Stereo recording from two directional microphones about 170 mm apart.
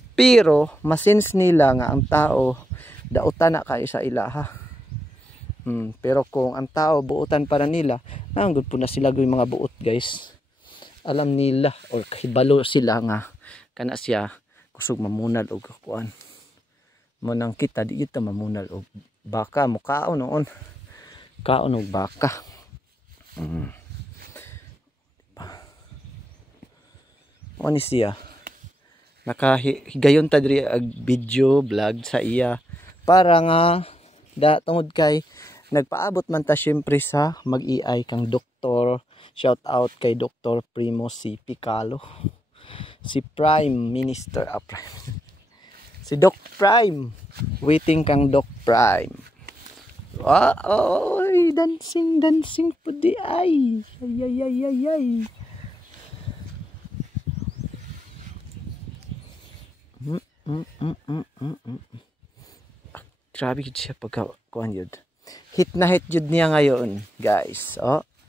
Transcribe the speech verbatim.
Pero masins nila nga ang tao dautan na kay sa ilaha. Hmm, pero kung ang tao buutan para nila, nanggod po na sila yung mga buot guys. Alam nila or kahibalo sila nga kana siya kusog mamunal og kuan. Mo nang kita di kita mamunal og baka mo kaon noon. Kaon og baka. Hmm. Mo ni siya. Nakahigayon ta diri ag video vlog sa iya para nga da tungod kay nagpaabot man ta syempre sa mag-I I kang doktor. Shout out kay Doctor Primo si Picalo. Si Prime Minister ah, Prime. Si Doc Prime. Waiting kang Doc Prime. Ah, oy, dancing dancing po di ay. Ay ay ay ay ay. Mm, mm, mm, mm, mm, mm. Ah, grabe yun siya pagkakuhan yun. Hit na hit yun niya ngayon guys. Oh,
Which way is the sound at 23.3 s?
10° left (ahead or behind).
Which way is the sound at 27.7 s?
35° left (ahead or behind).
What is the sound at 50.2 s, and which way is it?
Speech, 5° left (ahead or behind).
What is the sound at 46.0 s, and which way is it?
Speech, 20° left (ahead or behind).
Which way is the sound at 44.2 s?
20° left (ahead or behind).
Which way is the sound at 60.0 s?
30° left (ahead or behind).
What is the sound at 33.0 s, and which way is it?
Speech, 20° left (ahead or behind).